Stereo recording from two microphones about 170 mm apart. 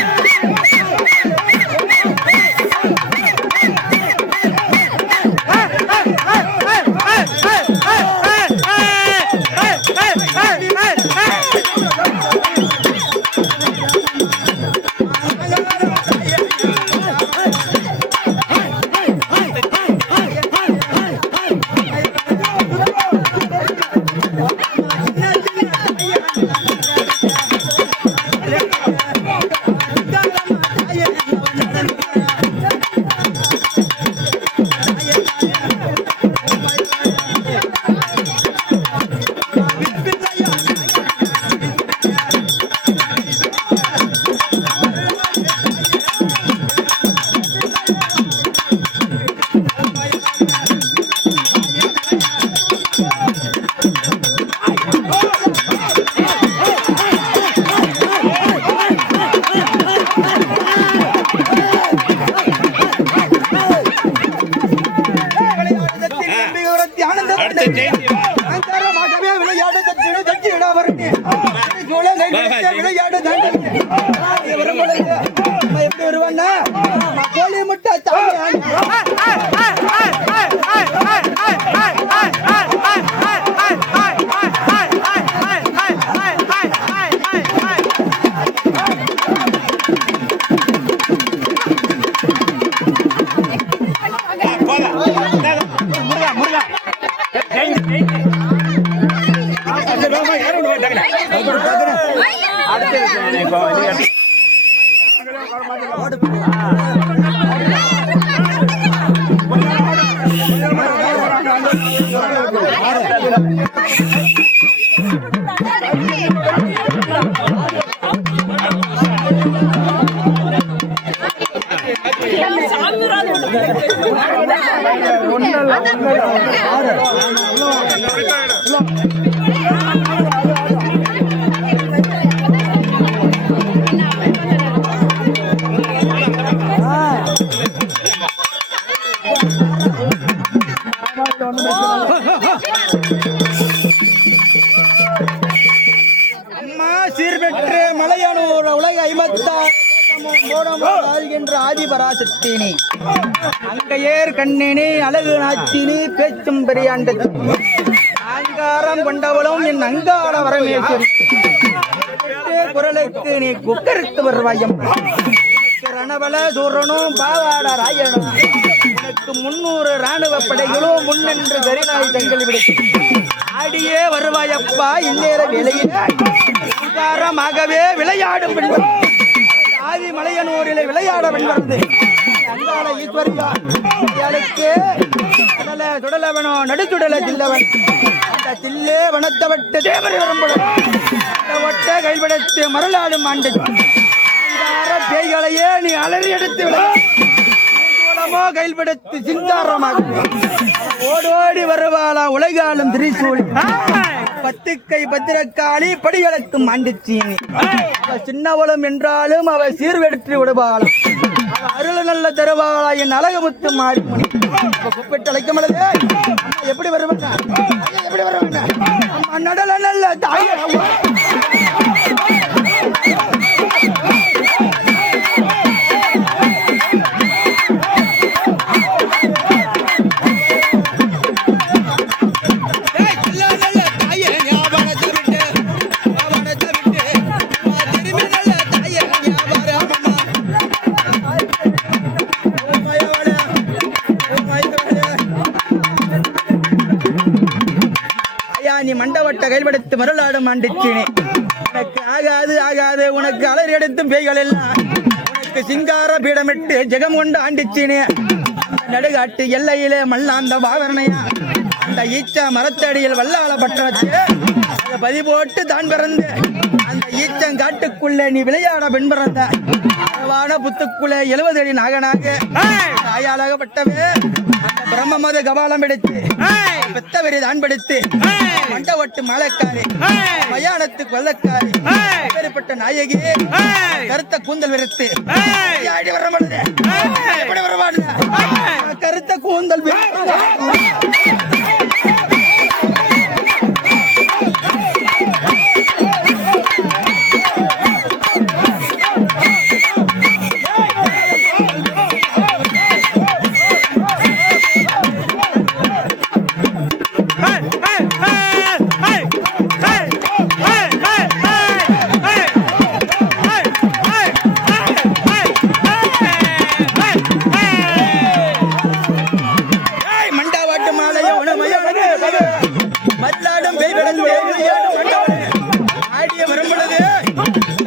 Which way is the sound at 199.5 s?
5° left (ahead or behind).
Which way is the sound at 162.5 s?
20° right (ahead or behind).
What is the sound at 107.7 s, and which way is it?
Music, 70° left (ahead or behind).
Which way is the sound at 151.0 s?
30° right (ahead or behind).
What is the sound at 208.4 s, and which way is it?
Speech, 10° right (ahead or behind).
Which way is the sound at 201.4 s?
15° right (ahead or behind).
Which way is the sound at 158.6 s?
Centre (ahead or behind).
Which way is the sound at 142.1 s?
65° right (ahead or behind).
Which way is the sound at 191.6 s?
5° right (ahead or behind).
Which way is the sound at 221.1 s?
10° left (ahead or behind).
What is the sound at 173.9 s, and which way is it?
A man's voice, 5° right (ahead or behind).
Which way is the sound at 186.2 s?
10° right (ahead or behind).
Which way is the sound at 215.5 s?
15° right (ahead or behind).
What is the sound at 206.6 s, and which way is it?
Speech, 40° right (ahead or behind).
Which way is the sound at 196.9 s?
10° left (ahead or behind).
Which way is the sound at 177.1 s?
5° right (ahead or behind).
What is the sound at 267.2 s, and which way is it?
Speech, 90° right.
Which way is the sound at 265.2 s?
90° right.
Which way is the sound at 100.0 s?
70° left (ahead or behind).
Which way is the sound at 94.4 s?
60° right (ahead or behind).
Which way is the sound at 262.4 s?
90° right.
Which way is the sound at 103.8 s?
20° left (ahead or behind).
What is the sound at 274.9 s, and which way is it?
Speech, 90° right.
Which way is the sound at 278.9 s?
90° right.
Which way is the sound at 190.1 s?
5° left (ahead or behind).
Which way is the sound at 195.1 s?
15° right (ahead or behind).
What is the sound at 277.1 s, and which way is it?
Speech, 90° right.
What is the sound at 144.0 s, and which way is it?
Music, 25° left (ahead or behind).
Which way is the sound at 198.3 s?
10° right (ahead or behind).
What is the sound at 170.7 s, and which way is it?
Speech, 15° right (ahead or behind).